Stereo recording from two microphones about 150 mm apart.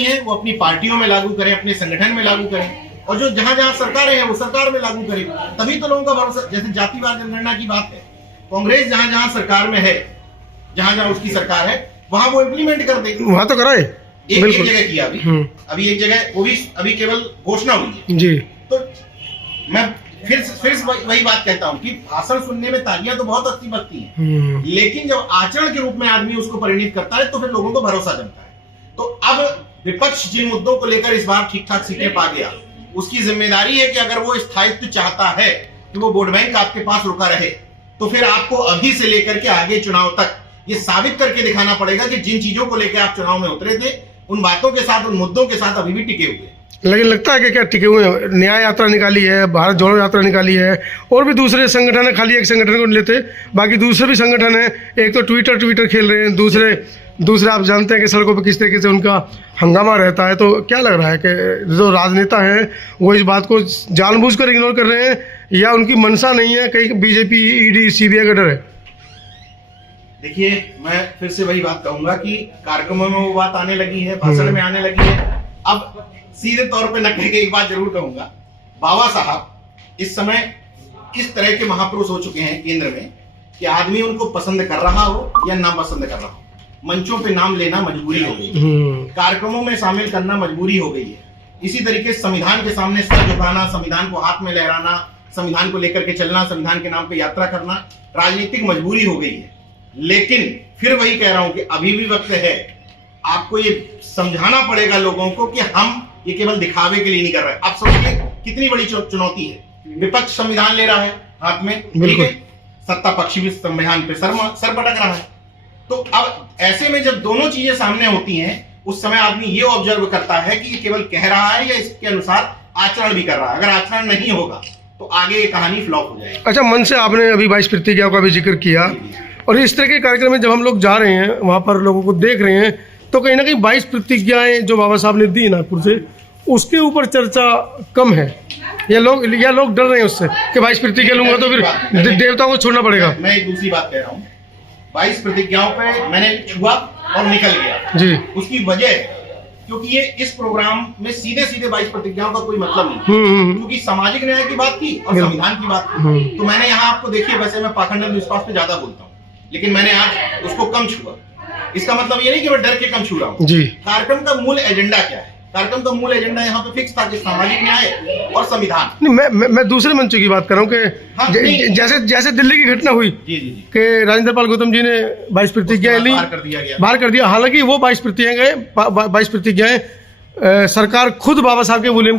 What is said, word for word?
है वो अपनी पार्टियों में लागू करें, अपने संगठन में लागू करें, और जो जहां जहां सरकारें हैं वो सरकार में लागू करें, तभी तो लोगों का भरोसा। जैसे जातिवार जनगणना की बात है, कांग्रेस जहां जहां सरकार में है, जहां जहां उसकी सरकार है, वहां वो इम्प्लीमेंट कर देगी। वहां तो कराए, एक एक जगह किया अभी अभी एक जगह, वो भी अभी केवल घोषणा हुई है जी। तो मैं फिर फिर वही बात कहता हूँ कि भाषण सुनने में तालियां तो बहुत अच्छी बजती हैं, लेकिन जब आचरण के रूप में आदमी उसको परिणित करता है तो फिर लोगों को भरोसा जमता है। तो अब विपक्ष जिन मुद्दों को लेकर इस बार ठीक ठाक सीटें पा गया, उसकी जिम्मेदारी है कि अगर वो स्थायित्व चाहता है कि वो वोट बैंक आपके पास रुका रहे, तो फिर आपको अभी से लेकर के आगे चुनाव तक ये साबित करके दिखाना पड़ेगा कि जिन चीजों को लेकर आप चुनाव में उतरे थे, उन बातों के साथ, उन मुद्दों के साथ अभी भी टिके हुए हैं। लेकिन लगता है कि क्या टिके हुए हैं? न्याय यात्रा निकाली है, भारत जोड़ो यात्रा निकाली है, और भी दूसरे संगठन है, खाली एक संगठन को लेते, बाकी दूसरे भी संगठन है। एक तो ट्विटर ट्विटर खेल रहे हैं, दूसरे दूसरे आप जानते हैं कि सड़कों पर किस तरीके से उनका हंगामा रहता है। तो क्या लग रहा है कि जो राजनेता हैं वो इस बात को जानबूझकर इग्नोर कर रहे हैं, या उनकी मंशा नहीं है, कहीं बीजेपी ईडी सीबीआई का डर है? देखिए, मैं फिर से वही बात कहूंगा कि कार्यक्रमों में वो बात आने लगी है, भाषण में आने लगी है। अब सीधे तौर पे न कह के एक बात जरूर कहूंगा, बाबा साहब इस समय इस तरह के महापुरुष हो चुके हैं केंद्र में कि आदमी उनको पसंद कर रहा हो या ना पसंद कर रहा हो, मंचों पे नाम लेना मजबूरी हो गई, कार्यक्रमों में शामिल करना मजबूरी हो गई है। इसी तरीके संविधान के सामने सर झुकाना, संविधान को हाथ में लहराना, संविधान को लेकर के चलना, संविधान के नाम पे यात्रा करना राजनीतिक मजबूरी हो गई है। लेकिन फिर वही कह रहा हूं कि अभी भी वक्त है, आपको ये समझाना पड़ेगा लोगों को कि हम ये केवल दिखावे के लिए नहीं कर रहे। आप सोचिए कितनी बड़ी चुनौती है, विपक्ष संविधान ले रहा है हाथ में, ठीक है, सत्ता पक्ष भी संविधान पे सर सर पटक रहा है। तो अब ऐसे में जब दोनों चीजें सामने होती हैं, उस समय आदमी ये ऑब्जर्व करता है कि ये केवल कह रहा है या इसके अनुसार आचरण भी कर रहा है। अगर आचरण नहीं होगा तो आगे ये कहानी फ्लॉप हो जाएगी। अच्छा, मन से आपने अभी बाईस प्रतिज्ञा का भी जिक्र किया, और इस तरह के कार्यक्रम में जब हम लोग जा रहे हैं, वहाँ पर लोगों को देख रहे हैं, तो कहीं ना कहीं बाईस प्रतिज्ञाएं जो बाबा साहब ने दी नागपुर से, उसके ऊपर चर्चा कम है, या लोग या लोग डर रहे हैं उससे कि बाईस प्रतिज्ञा लूंगा तो फिर देवताओं को छोड़ना पड़ेगा। मैं एक दूसरी बात कह रहा हूँ, बाईस प्रतिज्ञाओं पे मैंने छुआ और निकल गया जी। उसकी वजह क्योंकि ये इस प्रोग्राम में सीधे सीधे बाईस प्रतिज्ञाओं का कोई मतलब नहीं, क्योंकि सामाजिक न्याय की बात की और संविधान की बात की। तो मैंने यहाँ आपको देखिए, वैसे मैं पाखंड विश्वास पे ज्यादा बोलता हूँ, लेकिन मैंने आज उसको कम छुआ। इसका मतलब ये नहीं कि मैं डर के कम छू रहा हूँ। कार्यक्रम का मूल एजेंडा क्या है? कार्यक्रम का मूल एजेंडा यहाँ पे फिक्स था कि सामाजिक न्याय और संविधान। नहीं, मैं मैं, मैं दूसरे मंचों की बात कर रहा हूँ कि हाँ, ज, जैसे जैसे दिल्ली की घटना हुई कि राजेंद्र पाल गौतम जी ने बाईस प्रतिज्ञाएं ली, बाहर कर दिया गया बाहर कर दिया हालांकि वो बाईस प्रतिज्ञाएं गए बाईस प्रतिज्ञाएं सरकार खुद बाबा साहब के विलियम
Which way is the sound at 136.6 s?
15° left (ahead or behind).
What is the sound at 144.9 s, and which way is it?
A man's voice, 10° left (ahead or behind).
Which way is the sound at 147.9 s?
15° left (ahead or behind).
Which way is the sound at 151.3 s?
15° left (ahead or behind).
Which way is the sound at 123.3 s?
15° left (ahead or behind).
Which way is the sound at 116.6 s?
15° left (ahead or behind).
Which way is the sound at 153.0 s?
30° left (ahead or behind).